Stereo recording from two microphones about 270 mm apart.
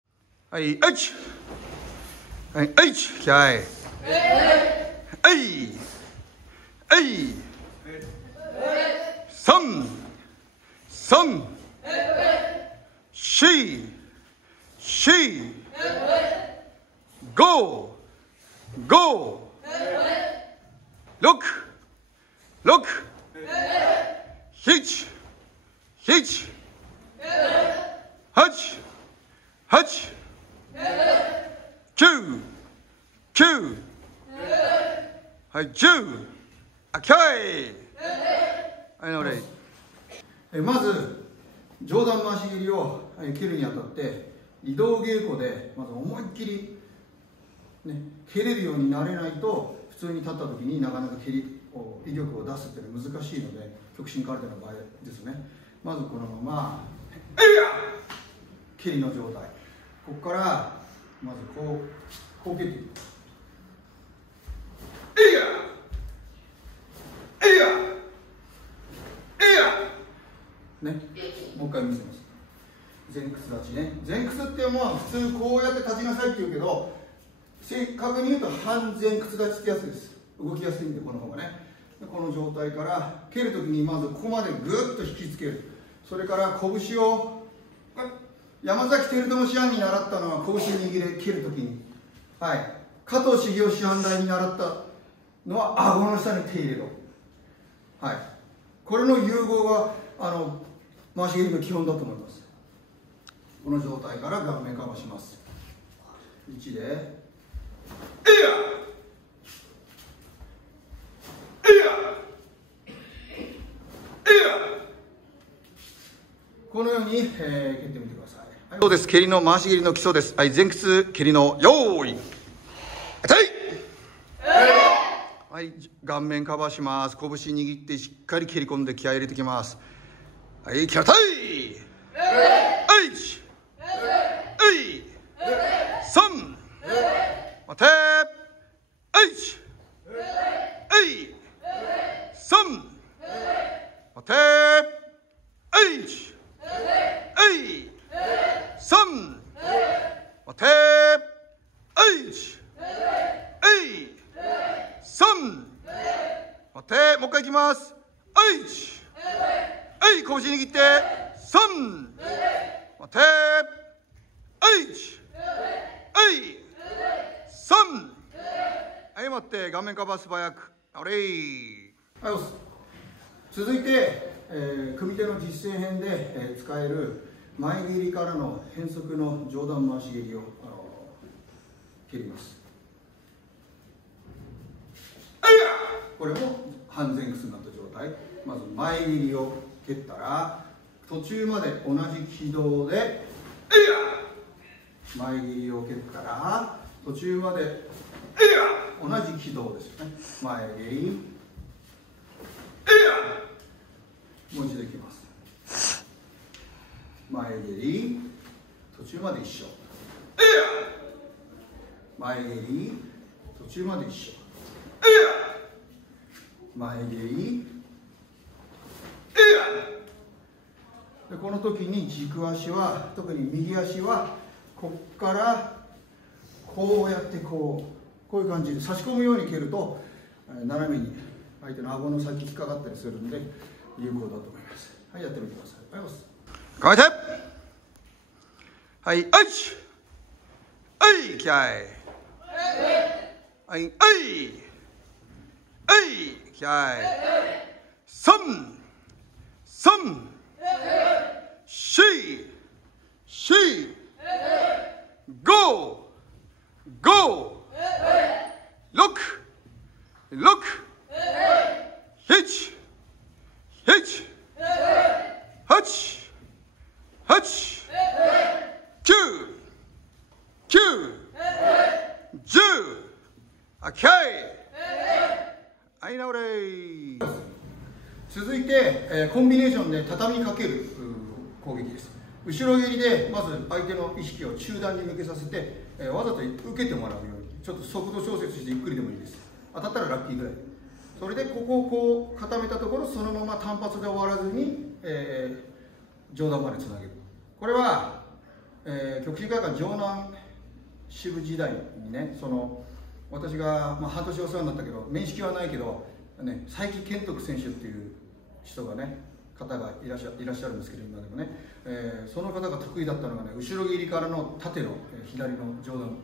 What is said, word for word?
Ai H. Ai H trời. Ai. Ai. Some. Some. She. She. Go. Go. Look. Look. Hitch. Hitch. Hutch. Hutch. Chew. Chew. I chew. Okay. はい、俺。まず上段回し切りを切るにあたって移動稽古でまず思いっきり、ね、蹴れるようになれないと普通に立った時になかなか蹴りを威力を出すっていうのは難しいので、極真空手の場合ですね。まずこのままえいや蹴りの状態、ここからまずこうこう蹴っていく。えいやえいやえいやね、もう一回見せます。前屈立ちね。前屈っていうのは普通こうやって立ちなさいって言うけど、正確に言うと半前屈立ちってやつです。動きやすいんでこの方がね。この状態から蹴るときにまずここまでぐっと引きつける。それから拳を山崎輝友師範に習ったのは拳握れ蹴るときに、はい、加藤茂雄師範代に習ったのは顎の下に手入れろ。はい、これの融合があの回し蹴りの基本だと思います。この状態から顔面かわします。いちでえいやえいやえいや、このように、えー、蹴ってみてください。はい、そうです。蹴りの回し蹴りの基礎です。はい、前屈蹴りの用意当たり、はい、顔面カバーします。拳握ってしっかり蹴り込んで気合い入れてきます。はい、キャラタイはいさん待てはいさん待てはいさん待てはいさん待て、もう一回いきます。はいはい、拳握ってさん待て はい、待って画面カバー素早く。あれい。はい、おす。続いて、えー、組手の実践編で、えー、使える前蹴りからの変則の上段回し蹴りを、あのー、蹴ります。これも半前屈になった状態。まず前蹴りを蹴ったら途中まで同じ軌道で前蹴りを蹴ったら途中まで同じ軌道ですよね。前蹴りもう一度いきます。前蹴り途中まで一緒。前蹴り途中まで一緒。前蹴りで、この時に軸足は、特に右足はこっからこうやってこうこういう感じで差し込むように蹴ると斜めに相手の顎の先引っかかったりするんで有効だと思います。はい、やってみてください。はい、構えて、はい、はいはい気合い、はいはいはい気合い、三三四四五五六六七七八八九九十。オッケー。はい、直れ。続いて、えー、コンビネーションで畳みかける攻撃です。後ろ蹴りでまず相手の意識を中段に向けさせて、えー、わざと受けてもらうようにちょっと速度調節してゆっくりでもいいです。当たったらラッキーぐらい。それでここをこう固めたところそのまま単発で終わらずに、えー、上段までつなげる。これは、えー、極真会館城南支部時代にね、その私が、まあ、半年お世話になったけど面識はないけど、ね、佐伯健徳選手っていう人がね方がいらっしゃいらっしゃるんですけど今でもね、えー、その方が得意だったのがね後ろ蹴りからの縦の、えー、左の上段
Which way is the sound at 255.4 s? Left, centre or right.
Centre.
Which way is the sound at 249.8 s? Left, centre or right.
Centre.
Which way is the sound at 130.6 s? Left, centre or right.
Centre.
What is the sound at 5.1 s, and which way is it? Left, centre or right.
A man's voice, centre.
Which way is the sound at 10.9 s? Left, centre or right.
Centre.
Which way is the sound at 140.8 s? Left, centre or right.
Centre.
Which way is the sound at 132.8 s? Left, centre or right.
Centre.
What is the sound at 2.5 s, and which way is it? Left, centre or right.
Speech, centre.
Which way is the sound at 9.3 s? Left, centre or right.
Centre.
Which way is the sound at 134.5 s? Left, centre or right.
Centre.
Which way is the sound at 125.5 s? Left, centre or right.
Centre.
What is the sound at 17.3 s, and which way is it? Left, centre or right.
A man's voice, centre.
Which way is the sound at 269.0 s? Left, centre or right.
Centre.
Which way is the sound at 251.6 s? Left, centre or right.
Centre.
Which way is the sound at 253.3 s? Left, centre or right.
Right.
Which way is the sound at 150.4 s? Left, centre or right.
Centre.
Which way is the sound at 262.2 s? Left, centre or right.
Centre.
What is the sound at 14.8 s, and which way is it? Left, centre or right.
Speech, centre.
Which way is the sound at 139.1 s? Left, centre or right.
Centre.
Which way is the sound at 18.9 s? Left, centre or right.
Centre.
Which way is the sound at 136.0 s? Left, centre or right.
Centre.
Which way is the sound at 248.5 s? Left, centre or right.
Centre.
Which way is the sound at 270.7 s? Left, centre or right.
Centre.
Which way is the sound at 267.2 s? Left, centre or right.
Centre.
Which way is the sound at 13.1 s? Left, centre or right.
Centre.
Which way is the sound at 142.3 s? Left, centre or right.
Centre.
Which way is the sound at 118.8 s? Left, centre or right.
Centre.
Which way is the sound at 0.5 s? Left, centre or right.
Centre.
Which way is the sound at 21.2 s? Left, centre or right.
Centre.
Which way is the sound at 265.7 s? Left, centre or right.
Centre.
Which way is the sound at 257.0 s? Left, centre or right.
Centre.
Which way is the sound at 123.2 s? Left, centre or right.
Centre.